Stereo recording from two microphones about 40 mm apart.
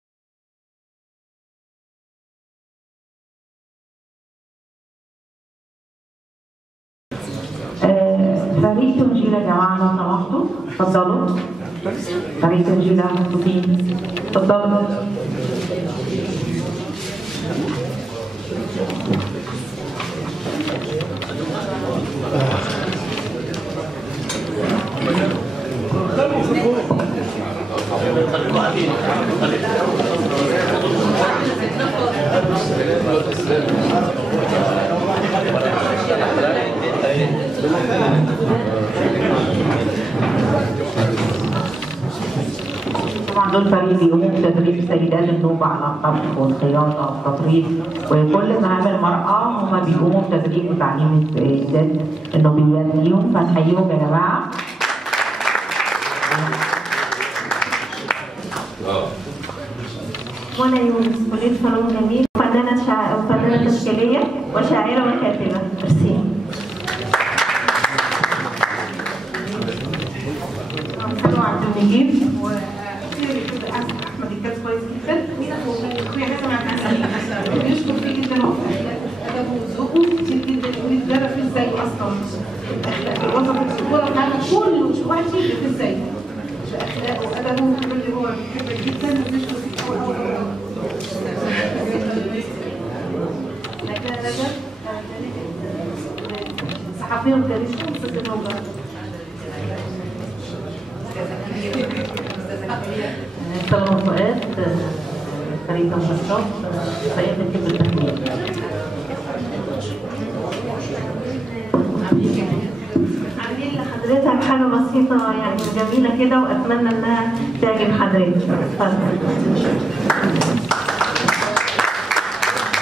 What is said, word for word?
فريق تنجيل يا جماعة لو سمحتوا اتفضلوا. فريق تنجيل مكتوبين اتفضلوا. طبعا دول فريق بيقوموا بتدريب سيدات النوبة على الطبخ والخياطة والتطريز وكل مهام المرأة هما بيقوموا بتدريب وتعليم السيدات النوبيات ليهم، فنحييهم يا جماعة. منى يونس كلية فنون جميل، فنانة شع... فنانة تشكيلية وشاعرة وكاتبة. ميرسي. أنا عبد المجيد وأخيرا كده أحمد الكاس كويس جدا. مين أخويا حسن عبد الحسن بيشكر فيه جدا وفي أدبه وذوقه كتير جدا، يقول الدرة في إزاي أصلا وصف الصورة بتاعنا كله وحشي في إزاي أخلاقه وأدبه وكل اللي هو بيحبه جدا وبيشكر فيه أول أول أول. لكن رجب صحفية وتاريخية وست نوبة. سلمى فؤاد فريق النشاط فريق الطب التحليلي. عاملين لحضرتك حاجة بسيطة يعني جميلة كده وأتمنى إنها تعجب حضرتك. اتفضل.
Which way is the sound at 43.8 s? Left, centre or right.
Centre.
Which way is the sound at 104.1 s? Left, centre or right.
Centre.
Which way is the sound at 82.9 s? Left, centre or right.
Centre.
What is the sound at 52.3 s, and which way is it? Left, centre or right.
A man's voice, centre.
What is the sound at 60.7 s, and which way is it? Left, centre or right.
A man's voice, centre.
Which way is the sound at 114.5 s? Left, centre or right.
Centre.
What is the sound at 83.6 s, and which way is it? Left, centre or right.
A man's voice, centre.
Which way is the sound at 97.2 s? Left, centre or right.
Centre.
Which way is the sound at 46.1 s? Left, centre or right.
Centre.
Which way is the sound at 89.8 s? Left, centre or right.
Centre.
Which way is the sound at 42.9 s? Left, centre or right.
Centre.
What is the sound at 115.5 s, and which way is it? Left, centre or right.
Speech, centre.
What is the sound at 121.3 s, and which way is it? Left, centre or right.
Music, centre.